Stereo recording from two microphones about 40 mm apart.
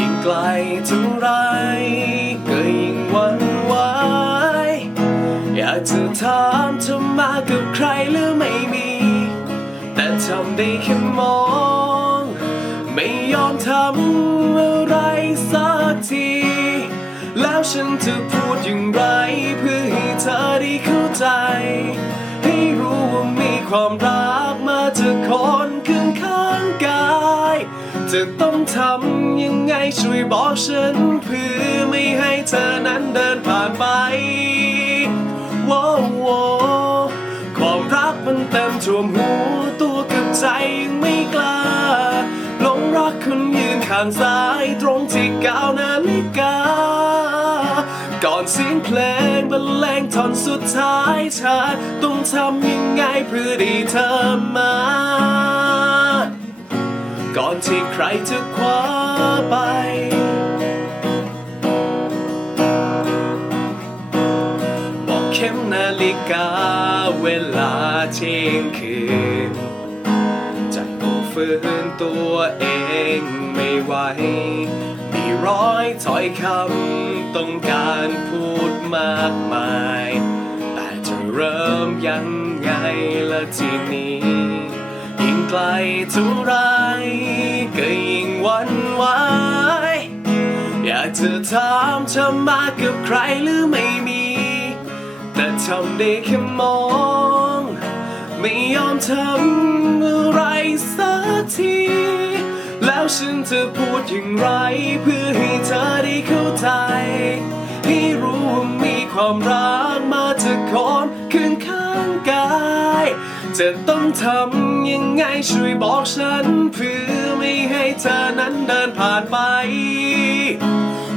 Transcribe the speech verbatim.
ยิ่งไกลเท่าไรก็ยิ่งหวั่นไหวอยากจะถามเธอมากับใครหรือไม่มีแต่ทำได้แค่มองไม่ยอมทำอะไรสักทีแล้วฉันจะพูดอย่างไรเพื่อให้เธอได้เข้าใจให้รู้ว่ามีความรักมาจากคนข้างๆกายจะต้องทำยังไงช่วยบอกฉันเพื่อไม่ให้เธอนั้นเดินผ่านไปว้าวความรักมันเต็มท่วมหัวตัวกับใจยังไม่กล้าหลงรักคนยืนข้างซ้ายตรงที่ก้าวนาฬิกาก่อนเสียงเพลงบรรเลงท่อนสุดท้ายฉันต้องทำยังไงเพื่อได้เธอมาก่อนที่ใครจะคว้าไปบอกเข็มนาฬิกาเวลาเที่ยงคืนใจก็ฝืนตัวเองไม่ไหวมีร้อยถ้อยคำต้องการพูดมากมายแต่จะเริ่มยังไงละทีนี้ยิ่งไกลเท่าไรก็ยิ่งหวั่นไหวอยากจะถามเธอมากับใครหรือไม่มีแต่ทำได้แค่มองไม่ยอมทำอะไรสักทีแล้วฉันจะพูดอย่างไรเพื่อให้เธอได้เข้าใจให้รู้ว่ามีความรักมาจากคนข้างๆกายจะต้องทำยังไงช่วยบอกฉันเพื่อไม่ให้เธอนั้นเดินผ่านไป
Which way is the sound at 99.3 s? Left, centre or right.
Centre.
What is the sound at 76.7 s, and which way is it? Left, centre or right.
Music, left.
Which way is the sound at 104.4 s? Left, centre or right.
Centre.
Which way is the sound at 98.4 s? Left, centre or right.
Centre.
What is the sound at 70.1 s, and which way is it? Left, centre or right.
Music, left.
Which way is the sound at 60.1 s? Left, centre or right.
Centre.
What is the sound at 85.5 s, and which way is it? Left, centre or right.
Music, centre.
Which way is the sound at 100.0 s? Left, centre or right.
Centre.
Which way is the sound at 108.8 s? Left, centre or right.
Centre.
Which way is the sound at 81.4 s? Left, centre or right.
Centre.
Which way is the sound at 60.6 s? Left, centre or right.
Left.